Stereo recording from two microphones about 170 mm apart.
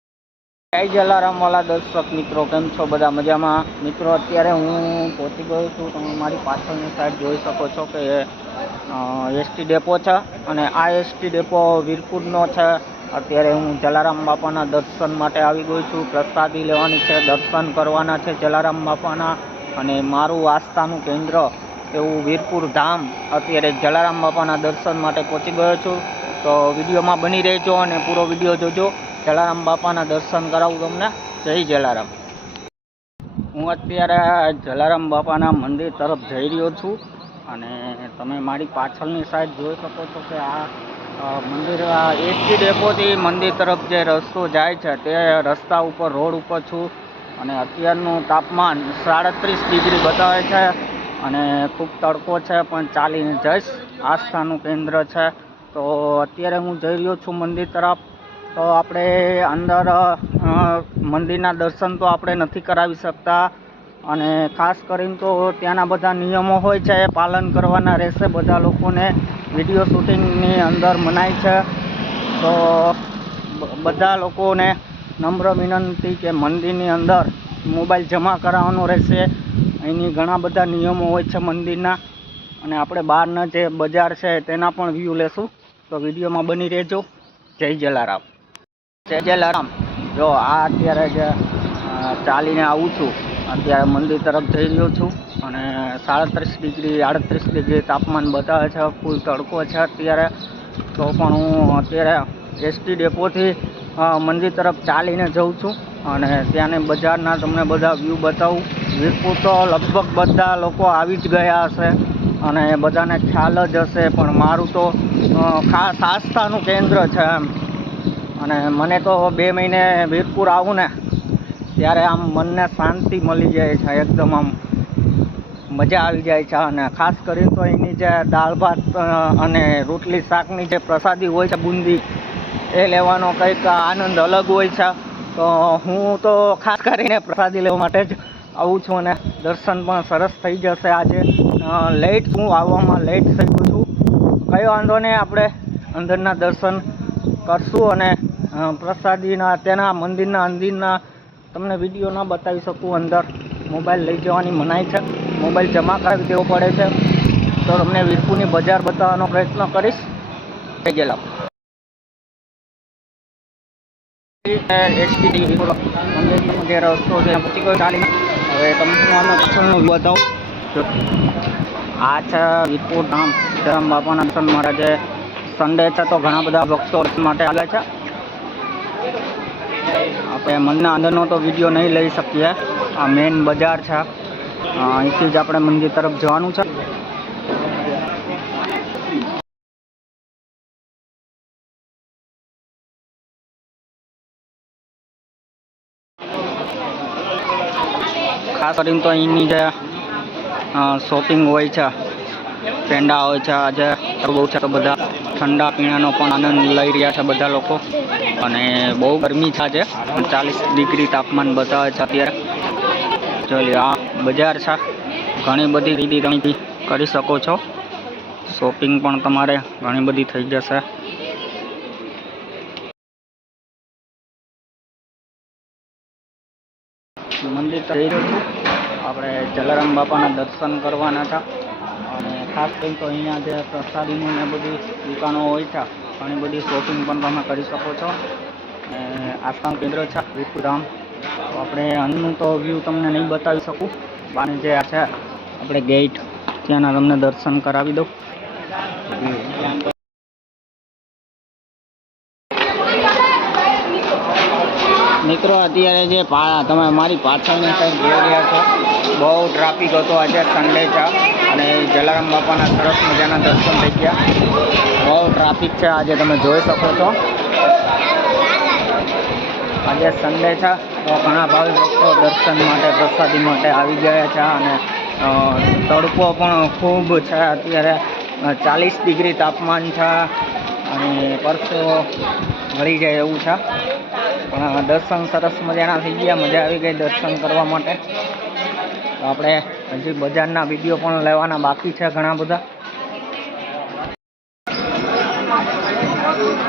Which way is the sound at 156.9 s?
70° left (ahead or behind).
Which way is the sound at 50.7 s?
50° left (ahead or behind).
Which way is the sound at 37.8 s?
10° left (ahead or behind).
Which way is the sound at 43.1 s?
10° left (ahead or behind).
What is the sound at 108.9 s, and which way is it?
Speech, 60° left (ahead or behind).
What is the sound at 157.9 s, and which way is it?
Speech, 10° left (ahead or behind).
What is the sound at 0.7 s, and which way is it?
Speech, 10° left (ahead or behind).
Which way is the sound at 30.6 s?
10° left (ahead or behind).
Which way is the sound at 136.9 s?
5° left (ahead or behind).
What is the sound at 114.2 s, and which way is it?
Speech, 10° left (ahead or behind).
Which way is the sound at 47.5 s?
10° left (ahead or behind).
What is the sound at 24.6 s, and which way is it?
Speech, 15° left (ahead or behind).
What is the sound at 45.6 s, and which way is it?
Speech, centre (ahead or behind).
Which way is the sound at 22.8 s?
10° left (ahead or behind).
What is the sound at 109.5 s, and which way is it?
Speech, 10° left (ahead or behind).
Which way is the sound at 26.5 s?
5° right (ahead or behind).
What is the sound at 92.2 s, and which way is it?
Speech, 5° left (ahead or behind).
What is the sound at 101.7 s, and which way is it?
Speech, 10° left (ahead or behind).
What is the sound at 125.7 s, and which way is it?
Speech, 5° left (ahead or behind).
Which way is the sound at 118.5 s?
10° left (ahead or behind).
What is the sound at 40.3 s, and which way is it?
Speech, 15° right (ahead or behind).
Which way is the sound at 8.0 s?
5° left (ahead or behind).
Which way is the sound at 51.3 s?
10° left (ahead or behind).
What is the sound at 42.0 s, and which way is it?
Speech, 30° left (ahead or behind).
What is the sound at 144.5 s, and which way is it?
Speech, 15° left (ahead or behind).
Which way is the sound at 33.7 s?
5° left (ahead or behind).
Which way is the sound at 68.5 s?
10° left (ahead or behind).